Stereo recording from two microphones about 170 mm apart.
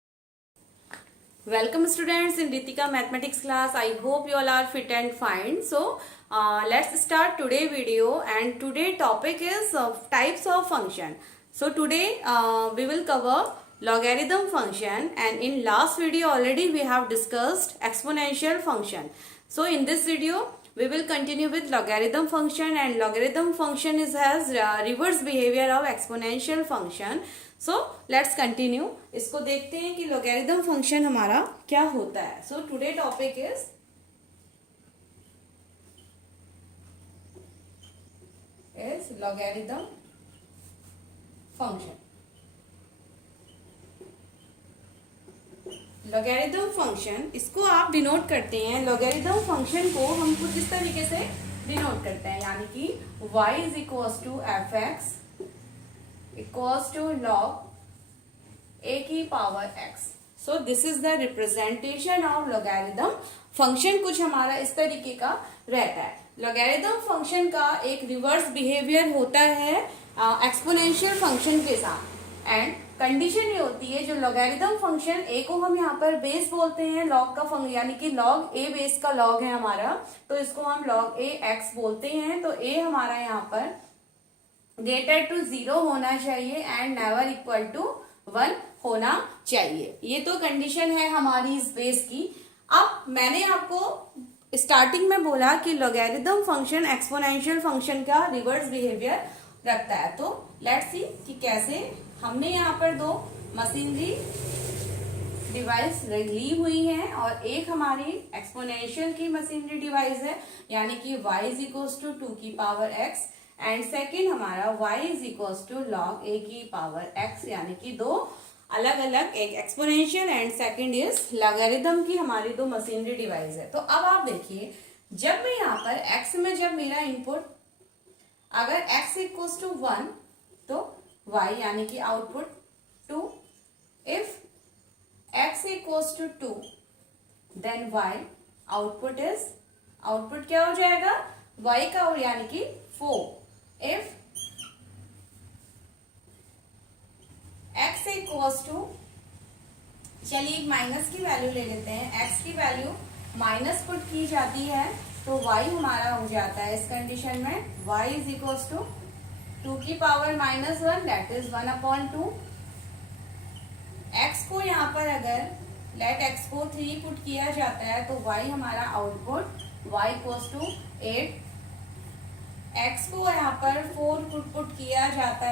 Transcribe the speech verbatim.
Welcome students in Ritika mathematics class. I hope you all are fit and fine. So uh, let's start today video, and today topic is uh, types of function. So today uh, we will cover logarithm function, and in last video already we have discussed exponential function. So in this video we will continue with logarithm function, and logarithm function is has uh, reverse behavior of exponential function. So let's continue. इसको देखते हैं कि logarithm function हमारा क्या होता है. So today topic is is logarithm function. logarithm function इसको आप डिनोट करते हैं. logarithm function को हम कुछ इस तरीके से डिनोट करते हैं, यानी कि y is equals to fx equals to log a की power x. So this is the representation of logarithm function. कुछ हमारा इस तरीके का रहता है. logarithm function का एक रिवर्स बिहेवियर होता है एक्सपोनेंशियल uh, फंक्शन के साथ, एंड कंडीशन ये होती है जो logarithm फंक्शन a को हम यहाँ पर बेस बोलते हैं, log का फंक्शन यानी कि log a बेस का log है हमारा, तो इसको हम log a x बोलते हैं. तो a हमारा यहाँ पर ग्रेटर टू जीरो होना चाहिए and never equal to one होना चाहिए. ये तो कंडीशन है हमारी इस बेस की. अब मैंने आपको स्टार्टिंग में बोला कि लॉगरिथम फंक्शन एक्सपोनेंशियल फंक्शन का रिवर्स बिहेवियर रखता है. तो लेट्स सी कि कैसे. हमने यहाँ पर दो मशीनरी डिवाइस ली हुई है, और एक हमारी एक्सपोनेंशियल की मशीनरी डिवाइस है, यानी कि y is equals to to की पावर x, एंड सेकेंड हमारा y is equals to log a की पावर x, यानी कि दो अलग अलग, एक exponential and second is logarithm की हमारी दो मशीनरी डिवाइस है. तो अब आप देखिए, जब मैं यहाँ पर x में जब मेरा इनपुट अगर x इक्वल्स टू वन तो y यानी कि output to, if x equals to to then y output is output क्या हो जाएगा y का, और यानी कि four. If x equals to, चलिए माइनस की वैल्यू ले लेते हैं, x की वैल्यू माइनस पुट की जाती है तो y हमारा हो जाता है इस कंडीशन में y is equals to to की power minus one, that is one upon two. x को यहाँ पर अगर लेट x को थ्री पुट किया जाता है तो y हमारा output y equals to eight. x को यहाँ पर फोर पुट पुट किया जाता है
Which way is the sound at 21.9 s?
Centre (ahead or behind).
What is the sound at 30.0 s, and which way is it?
A woman's voice, 55° right (ahead or behind).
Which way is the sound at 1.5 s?
5° right (ahead or behind).